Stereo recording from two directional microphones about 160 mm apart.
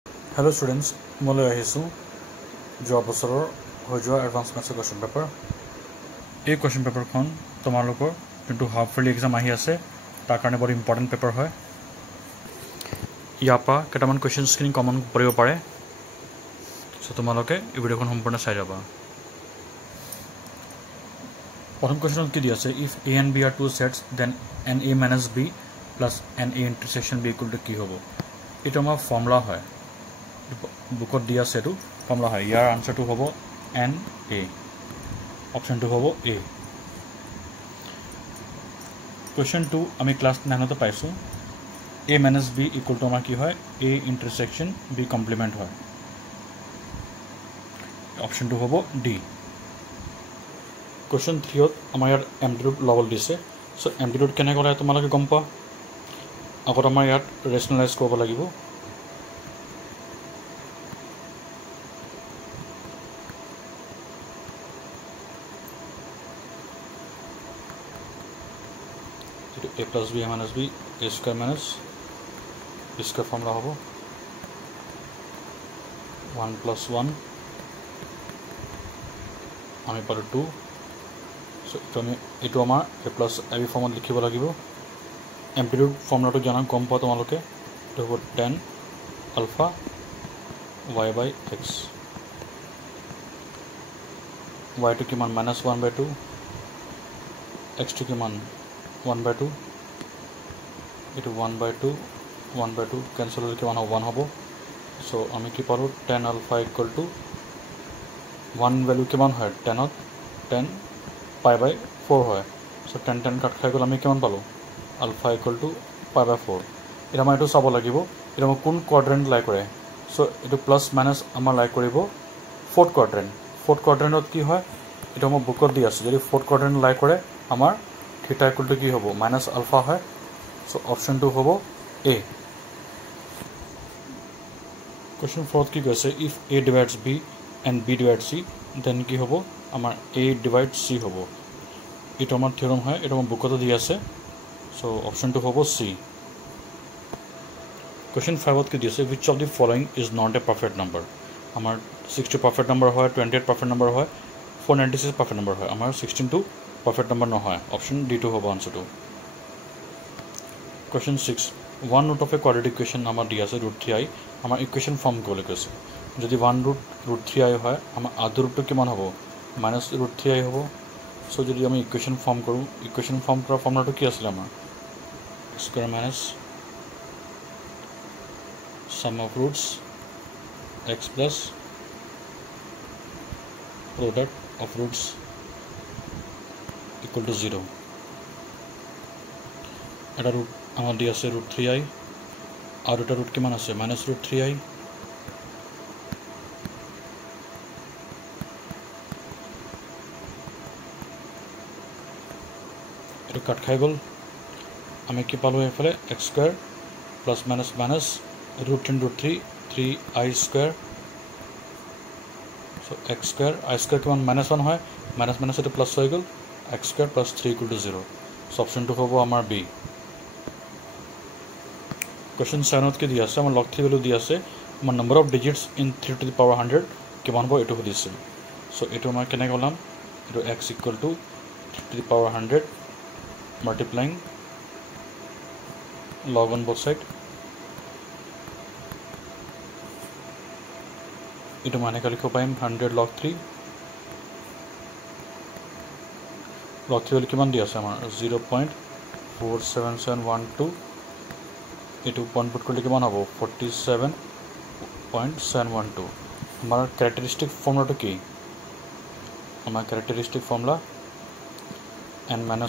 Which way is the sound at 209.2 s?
55° left (ahead or behind).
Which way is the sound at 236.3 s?
40° left (ahead or behind).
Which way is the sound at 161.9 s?
45° left (ahead or behind).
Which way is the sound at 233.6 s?
40° left (ahead or behind).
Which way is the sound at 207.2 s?
55° left (ahead or behind).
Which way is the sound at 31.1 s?
20° left (ahead or behind).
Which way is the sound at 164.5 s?
35° left (ahead or behind).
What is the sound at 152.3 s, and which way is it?
Speech, 50° left (ahead or behind).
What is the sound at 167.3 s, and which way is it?
Speech, 30° left (ahead or behind).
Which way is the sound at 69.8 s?
35° left (ahead or behind).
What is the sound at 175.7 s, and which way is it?
Speech, 50° left (ahead or behind).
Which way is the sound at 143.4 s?
25° left (ahead or behind).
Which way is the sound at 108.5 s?
30° left (ahead or behind).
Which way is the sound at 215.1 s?
45° left (ahead or behind).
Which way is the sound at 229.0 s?
45° left (ahead or behind).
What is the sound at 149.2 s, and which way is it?
Speech, 55° left (ahead or behind).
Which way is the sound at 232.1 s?
40° left (ahead or behind).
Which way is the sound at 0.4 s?
15° left (ahead or behind).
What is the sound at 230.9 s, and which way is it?
Speech, 55° left (ahead or behind).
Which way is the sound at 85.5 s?
30° left (ahead or behind).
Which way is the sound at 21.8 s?
25° left (ahead or behind).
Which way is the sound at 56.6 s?
40° left (ahead or behind).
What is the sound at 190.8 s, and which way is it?
Speech, 50° left (ahead or behind).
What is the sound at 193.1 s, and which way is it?
Speech, 50° left (ahead or behind).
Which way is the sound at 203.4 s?
45° left (ahead or behind).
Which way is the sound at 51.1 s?
40° left (ahead or behind).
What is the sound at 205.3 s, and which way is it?
Speech, 50° left (ahead or behind).